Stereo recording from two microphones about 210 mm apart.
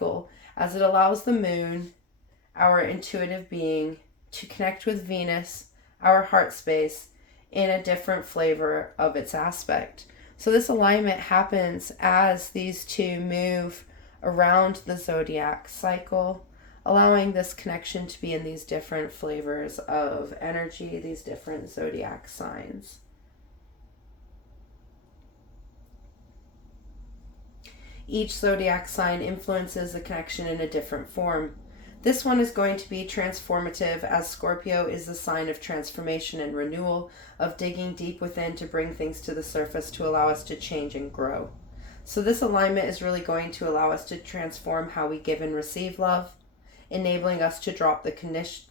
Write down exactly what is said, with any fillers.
as it allows the moon, our intuitive being, to connect with Venus, our heart space, in a different flavor of its aspect. So this alignment happens as these two move around the zodiac cycle, allowing this connection to be in these different flavors of energy, these different zodiac signs. Each zodiac sign influences the connection in a different form. This one is going to be transformative, as Scorpio is the sign of transformation and renewal, of digging deep within to bring things to the surface to allow us to change and grow. So this alignment is really going to allow us to transform how we give and receive love, enabling us to drop the condi-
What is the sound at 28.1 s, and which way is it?
Speech, 45° left (ahead or behind).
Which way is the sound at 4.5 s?
45° left (ahead or behind).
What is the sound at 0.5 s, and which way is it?
Speech, 45° left (ahead or behind).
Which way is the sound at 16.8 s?
45° left (ahead or behind).